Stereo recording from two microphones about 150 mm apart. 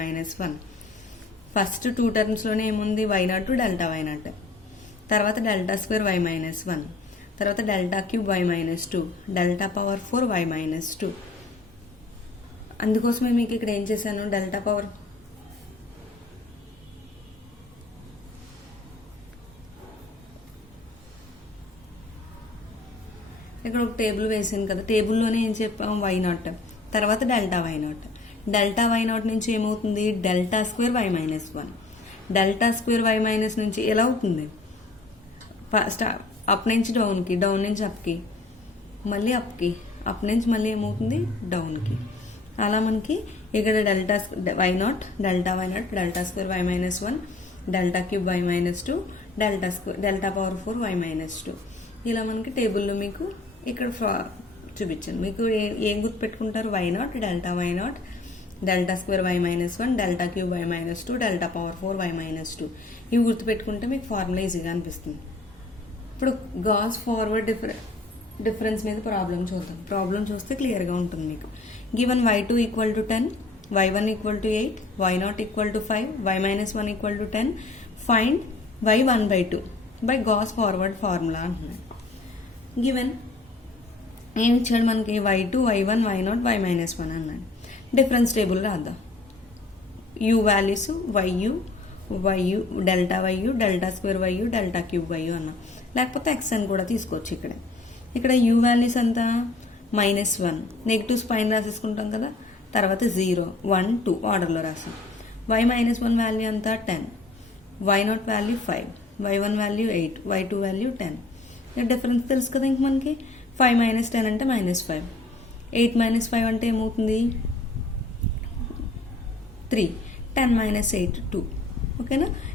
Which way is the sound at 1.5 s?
60° left (ahead or behind).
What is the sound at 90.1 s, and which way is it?
A woman's voice, 55° left (ahead or behind).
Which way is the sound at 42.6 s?
55° left (ahead or behind).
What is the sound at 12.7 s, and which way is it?
A woman's voice, 65° left (ahead or behind).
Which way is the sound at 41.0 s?
55° left (ahead or behind).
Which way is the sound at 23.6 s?
65° left (ahead or behind).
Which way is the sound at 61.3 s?
60° left (ahead or behind).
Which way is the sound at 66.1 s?
60° left (ahead or behind).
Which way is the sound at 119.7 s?
55° left (ahead or behind).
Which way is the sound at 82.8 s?
50° left (ahead or behind).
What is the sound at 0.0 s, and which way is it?
A woman's voice, 60° left (ahead or behind).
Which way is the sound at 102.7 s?
50° left (ahead or behind).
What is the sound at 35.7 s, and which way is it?
A woman's voice, 55° left (ahead or behind).